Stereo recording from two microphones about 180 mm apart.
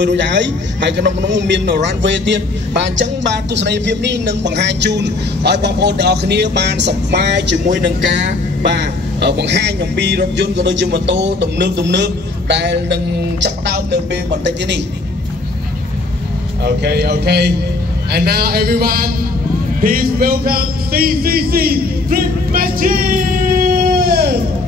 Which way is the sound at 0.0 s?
75° right (ahead or behind).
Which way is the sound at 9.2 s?
70° right (ahead or behind).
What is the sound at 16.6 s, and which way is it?
Speech, 60° right (ahead or behind).